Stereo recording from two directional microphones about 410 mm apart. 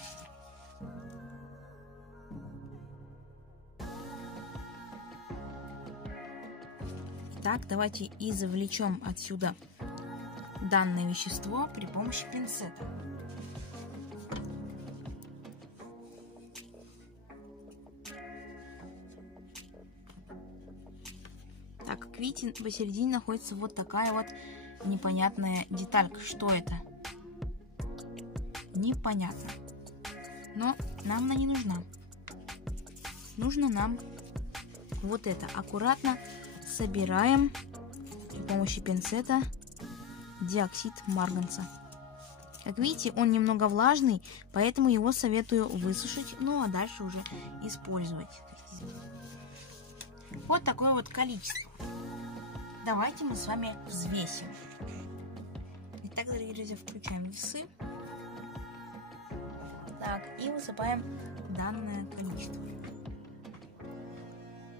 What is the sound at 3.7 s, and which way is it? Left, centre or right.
Music, centre.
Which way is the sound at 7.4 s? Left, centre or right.
Right.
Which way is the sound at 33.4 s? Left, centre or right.
Right.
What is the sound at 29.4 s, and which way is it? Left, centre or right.
Music, centre.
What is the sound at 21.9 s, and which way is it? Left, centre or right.
Speech, right.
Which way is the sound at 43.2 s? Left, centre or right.
Right.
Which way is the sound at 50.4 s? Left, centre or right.
Right.